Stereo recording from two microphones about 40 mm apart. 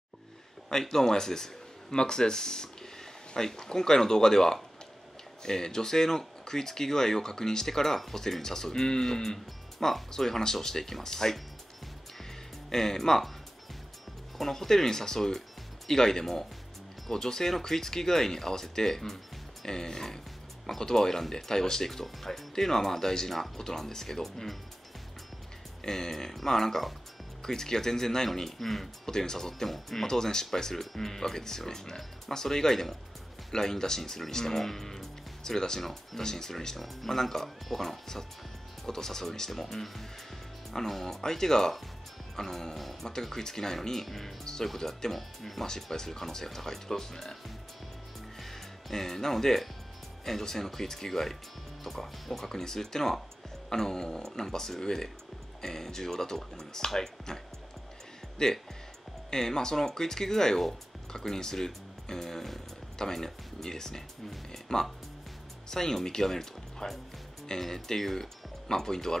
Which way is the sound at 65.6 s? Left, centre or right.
Centre.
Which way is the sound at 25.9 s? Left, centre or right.
Centre.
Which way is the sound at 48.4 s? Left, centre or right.
Centre.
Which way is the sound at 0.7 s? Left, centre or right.
Centre.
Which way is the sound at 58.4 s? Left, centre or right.
Centre.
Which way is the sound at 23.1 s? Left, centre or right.
Centre.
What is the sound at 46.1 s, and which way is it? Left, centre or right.
Speech, centre.